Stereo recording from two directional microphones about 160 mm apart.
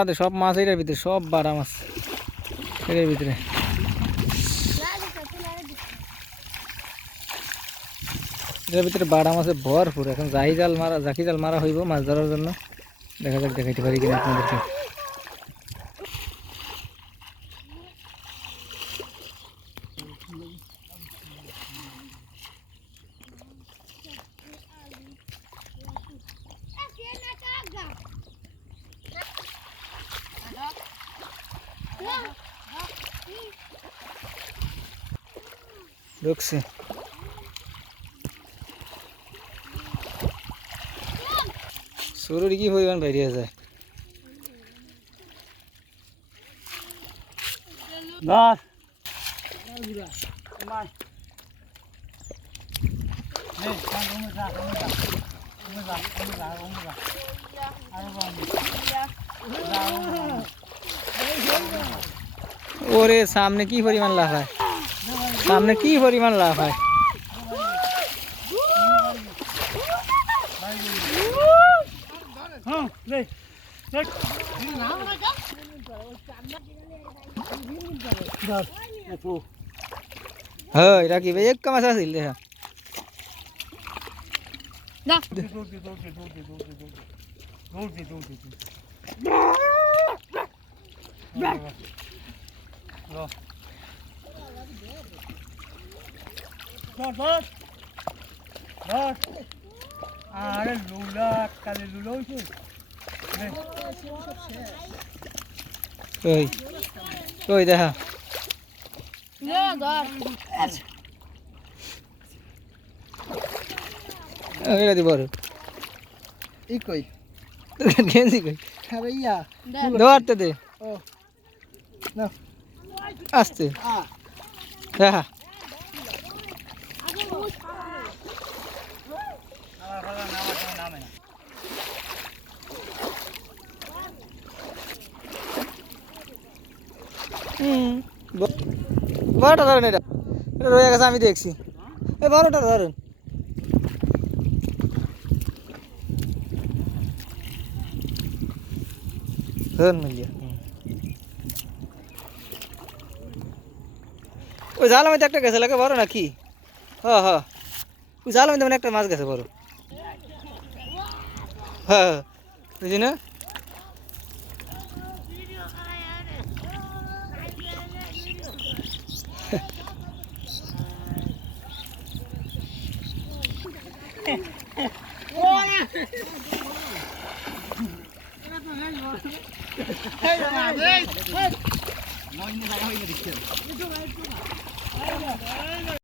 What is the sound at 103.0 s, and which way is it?
Splash, 10° right (ahead or behind).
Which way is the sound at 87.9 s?
45° left (ahead or behind).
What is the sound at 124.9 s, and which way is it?
Speech, 10° right (ahead or behind).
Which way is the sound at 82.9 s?
45° left (ahead or behind).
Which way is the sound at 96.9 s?
20° right (ahead or behind).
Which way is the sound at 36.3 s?
20° right (ahead or behind).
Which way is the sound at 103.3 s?
5° right (ahead or behind).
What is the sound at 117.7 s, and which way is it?
Speech, 15° right (ahead or behind).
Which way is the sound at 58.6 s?
5° left (ahead or behind).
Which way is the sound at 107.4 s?
10° right (ahead or behind).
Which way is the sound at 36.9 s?
5° left (ahead or behind).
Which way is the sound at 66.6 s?
10° left (ahead or behind).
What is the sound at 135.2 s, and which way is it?
Boat, centre (ahead or behind).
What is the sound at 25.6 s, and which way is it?
Dog, 45° left (ahead or behind).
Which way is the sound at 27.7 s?
15° left (ahead or behind).